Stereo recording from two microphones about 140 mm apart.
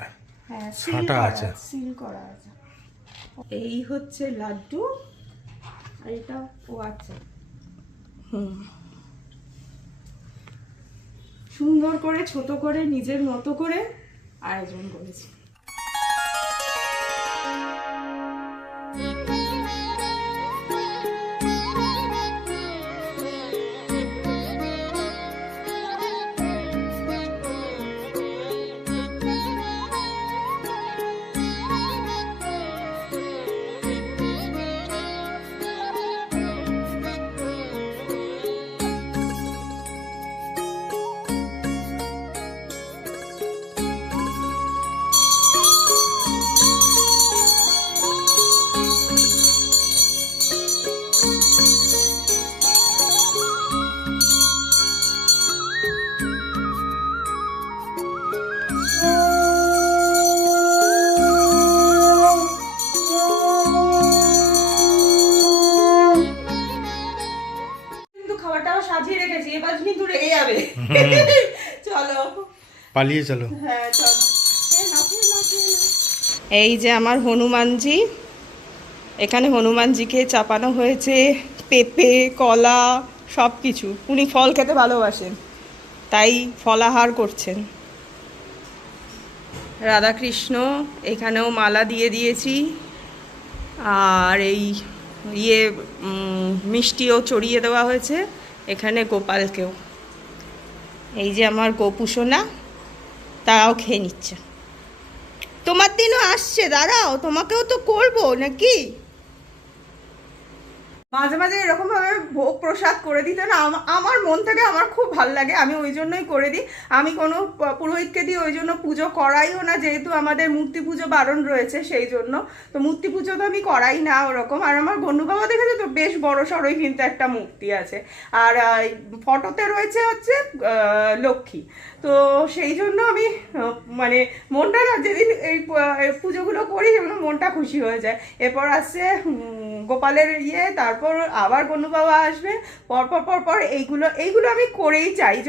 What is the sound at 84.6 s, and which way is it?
A woman's voice, 25° right (ahead or behind).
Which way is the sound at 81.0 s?
5° right (ahead or behind).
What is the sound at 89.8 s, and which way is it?
Speech, 5° right (ahead or behind).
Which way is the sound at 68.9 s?
20° right (ahead or behind).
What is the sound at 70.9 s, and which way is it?
A woman's voice, 5° right (ahead or behind).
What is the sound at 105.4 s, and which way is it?
A woman's voice, centre (ahead or behind).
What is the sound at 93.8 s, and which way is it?
Speech, 5° right (ahead or behind).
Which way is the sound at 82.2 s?
Centre (ahead or behind).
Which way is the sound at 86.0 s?
5° right (ahead or behind).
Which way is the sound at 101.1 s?
Centre (ahead or behind).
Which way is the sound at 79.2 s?
5° right (ahead or behind).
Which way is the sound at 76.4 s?
Centre (ahead or behind).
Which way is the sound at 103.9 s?
Centre (ahead or behind).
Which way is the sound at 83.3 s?
5° right (ahead or behind).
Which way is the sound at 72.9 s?
Centre (ahead or behind).